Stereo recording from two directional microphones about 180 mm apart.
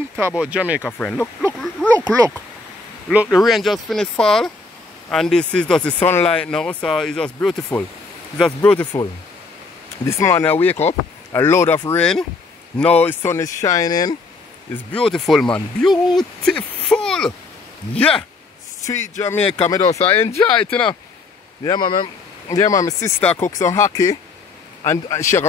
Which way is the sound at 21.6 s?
25° left (ahead or behind).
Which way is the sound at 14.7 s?
5° left (ahead or behind).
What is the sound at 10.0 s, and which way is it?
Speech, 15° left (ahead or behind).